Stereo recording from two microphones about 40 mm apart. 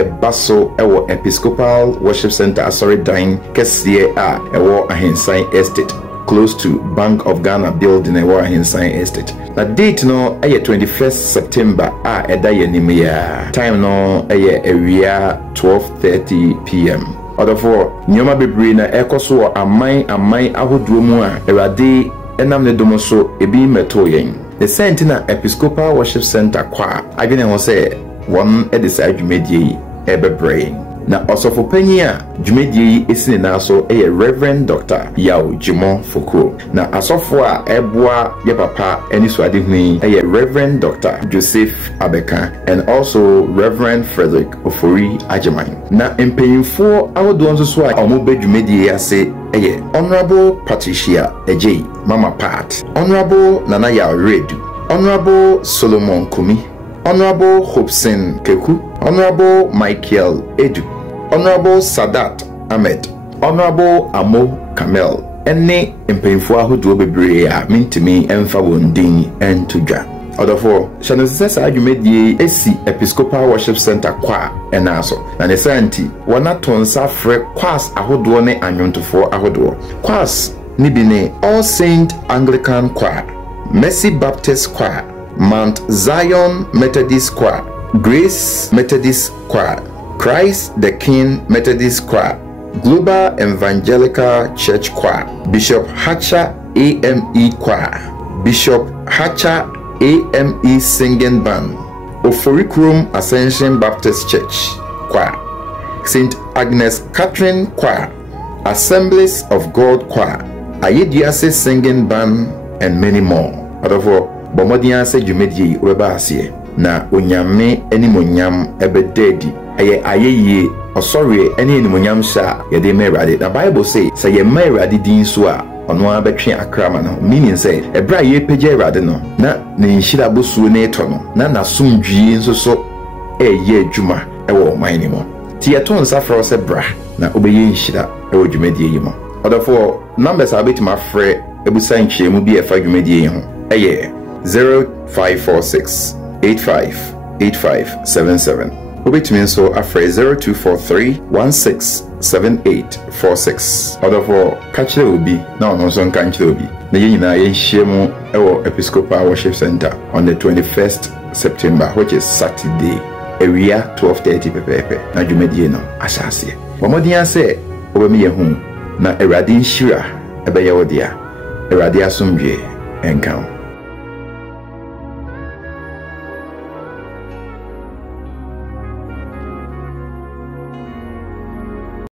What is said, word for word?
baso ewo Episcopal Worship Center Asoridan Kesie a ewo Ahensan Estate close to Bank of Ghana building ewo Ahensan Estate. Na date no eye twenty-first September a eda ye nimya. Time no eye ewia twelve thirty p m Odofo nyoma bebre na ekoso aman aman ahoduo mu a Ewrade enam ne domo so ebi meto yen. The Sentina Episcopal Worship Center kwa adwene ho se won e de sa dwumedie ebe brain. Na osofo panyi a dwumedie esine na so eye Reverend Doctor Yao Jimo Foko. Na asofo a eboa ye papa eni so adehuni eye Reverend Doctor Joseph Abeka and also Reverend Frederick Ofori Ajeman. Na empenyimfo awodo nso so a omo be dwumedie ase eye Honorable Patricia Ejei Mama Pat, Honorable Nana Yao Redu, Honorable Solomon Kumi, Honorable Hobson Keku, Honorable Michael Edu, Honorable Sadat Ahmed, Honorable Amo Kamel, ene mpanyimfo ahodo bebree a mintimi emfa wondin entodwa. Odofo shano sesa adwumedie esi Episcopal Worship Center kwa enaso na ne santi wana tonsa fre kwas ahodo ne anwontofo ahodo kwas ni bi ne All Saint Anglican Choir, Mercy Baptist Choir, Mount Zion Methodist Choir, Grace Methodist Choir, Christ the King Methodist Choir, Global Evangelical Church Choir, Bishop Hatcher A M E Choir, Bishop Hatcher A M E Singing Band, Oforikrum Ascension Baptist Church Choir, Saint Agnes Catherine Choir, Assemblies of God Choir, Ayediase Singing Band, and many more. Adofo bomodia se dwumedie weba ase na onyame enimonyam ebededi eye ayeye osori ene enimonyam sha yede merade. The Bible say say ye merade din so a ono abetwe akrama no, meaning say ebra ye pege erade no na ne nhira bosuo ne eto no na nasomdwie nso so eye adwuma ewo man mo ti eto nsafro se bra na obeye nhira ewo dwumedie yimo. Odofo numbers abeti ma frɛ ebusa nkyeremu bi efa dwumedie ho eye zero five four six eight five eight five seven seven. Obetumi nso afrɛ zero two four three one six seven eight four six. Odofo kachire obi na ono nso nka nkyere obi na yenyina yenhyiemu ewo Episcopal Worship Center on the twenty-first September, which is Saturday, area twelve thirty pepepe na dwumedie no ahyase. Bomodin ase obemi yehu na Ewrade nhyira ebeye wodia. Ewrade asomdwe enkan.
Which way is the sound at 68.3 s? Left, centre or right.
Left.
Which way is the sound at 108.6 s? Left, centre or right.
Centre.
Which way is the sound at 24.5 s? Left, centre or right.
Left.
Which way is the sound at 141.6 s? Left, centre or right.
Left.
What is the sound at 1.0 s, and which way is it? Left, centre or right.
Speech, left.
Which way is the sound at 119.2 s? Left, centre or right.
Left.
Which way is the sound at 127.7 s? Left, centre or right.
Centre.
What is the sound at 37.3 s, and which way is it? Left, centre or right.
A man's voice, left.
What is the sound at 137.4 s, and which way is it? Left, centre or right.
Speech, left.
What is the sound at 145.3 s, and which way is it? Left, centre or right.
Speech, centre.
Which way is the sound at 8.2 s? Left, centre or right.
Left.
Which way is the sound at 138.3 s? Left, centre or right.
Left.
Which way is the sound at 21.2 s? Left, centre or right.
Left.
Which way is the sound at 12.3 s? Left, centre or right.
Left.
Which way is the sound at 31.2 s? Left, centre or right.
Left.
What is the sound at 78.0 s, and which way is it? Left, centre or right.
Speech, left.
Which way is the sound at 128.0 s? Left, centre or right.
Left.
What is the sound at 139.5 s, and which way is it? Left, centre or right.
Speech, left.